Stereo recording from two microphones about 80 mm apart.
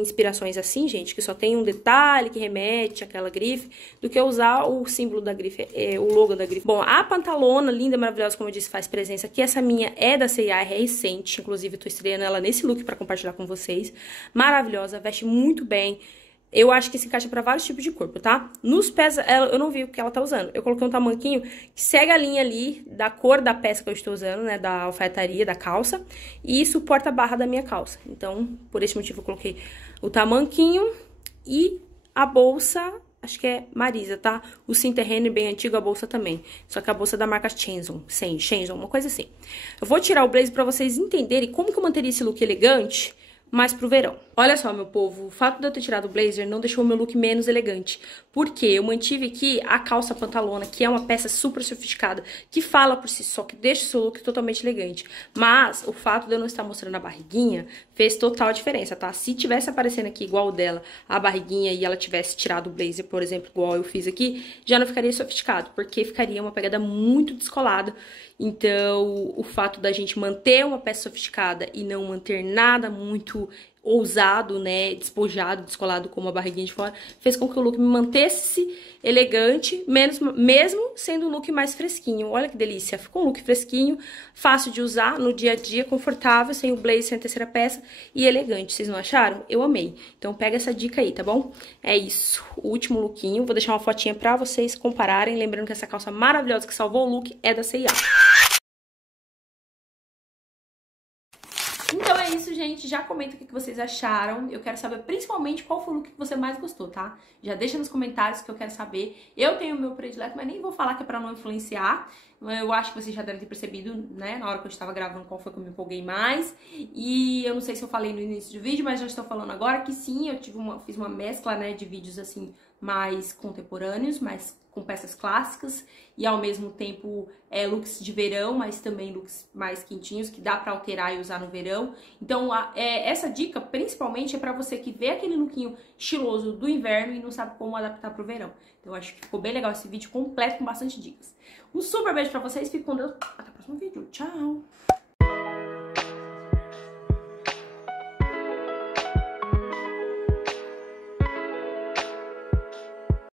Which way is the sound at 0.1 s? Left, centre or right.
Left.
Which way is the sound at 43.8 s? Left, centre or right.
Left.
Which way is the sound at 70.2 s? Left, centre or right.
Left.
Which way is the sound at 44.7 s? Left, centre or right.
Left.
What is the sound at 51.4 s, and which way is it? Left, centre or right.
A woman's voice, left.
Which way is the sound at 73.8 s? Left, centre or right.
Left.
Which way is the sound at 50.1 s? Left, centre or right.
Left.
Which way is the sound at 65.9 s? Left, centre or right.
Left.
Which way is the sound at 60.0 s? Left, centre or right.
Left.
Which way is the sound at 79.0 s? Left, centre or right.
Left.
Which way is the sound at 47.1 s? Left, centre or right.
Left.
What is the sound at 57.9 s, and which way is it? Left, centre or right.
Speech, left.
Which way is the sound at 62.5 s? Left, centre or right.
Left.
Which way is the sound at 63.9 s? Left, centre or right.
Left.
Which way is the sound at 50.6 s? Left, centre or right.
Left.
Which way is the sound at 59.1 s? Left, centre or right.
Left.